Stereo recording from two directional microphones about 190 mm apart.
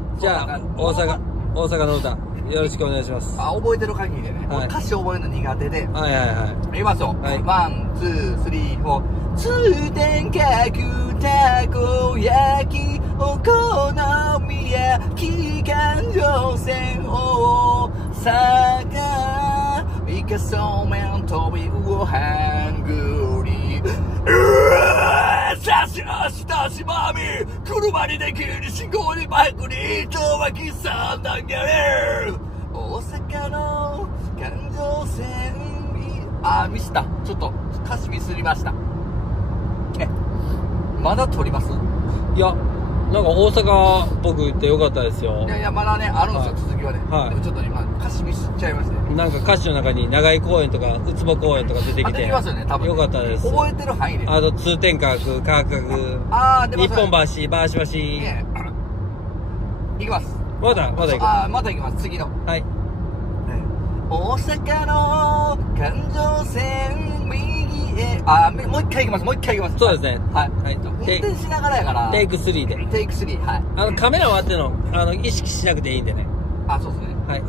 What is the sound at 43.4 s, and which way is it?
Speech, 30° left (ahead or behind).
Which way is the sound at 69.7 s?
30° left (ahead or behind).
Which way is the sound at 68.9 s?
Centre (ahead or behind).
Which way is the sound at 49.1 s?
35° left (ahead or behind).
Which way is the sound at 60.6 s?
35° left (ahead or behind).